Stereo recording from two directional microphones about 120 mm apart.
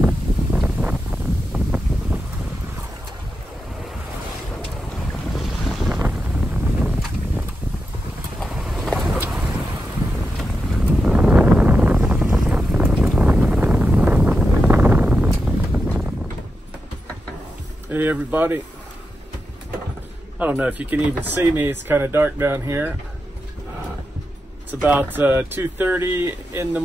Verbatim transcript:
Hey everybody, I don't know if you can even see me, it's kind of dark down here. It's about uh, two thirty in the morning.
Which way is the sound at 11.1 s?
10° right (ahead or behind).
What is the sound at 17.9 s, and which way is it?
Speech, 15° right (ahead or behind).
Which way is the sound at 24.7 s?
10° right (ahead or behind).